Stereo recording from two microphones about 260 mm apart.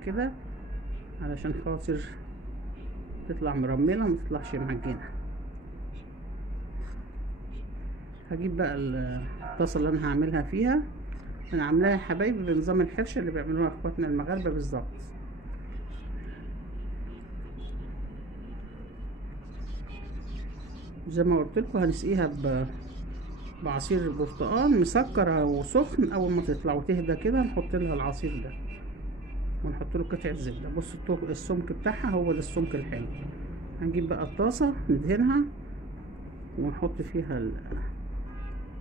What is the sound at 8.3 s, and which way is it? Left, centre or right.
A man's voice, right.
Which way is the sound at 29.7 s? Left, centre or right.
Right.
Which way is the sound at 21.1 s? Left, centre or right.
Right.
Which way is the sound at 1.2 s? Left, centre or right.
Right.